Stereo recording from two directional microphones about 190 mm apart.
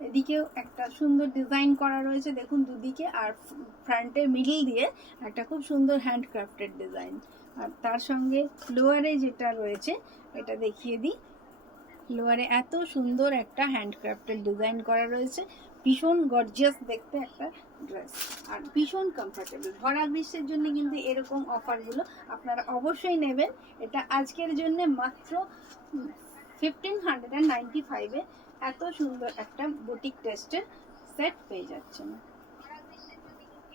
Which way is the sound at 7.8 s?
40° right (ahead or behind).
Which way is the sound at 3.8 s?
40° right (ahead or behind).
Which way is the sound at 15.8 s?
45° right (ahead or behind).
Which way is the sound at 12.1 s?
55° right (ahead or behind).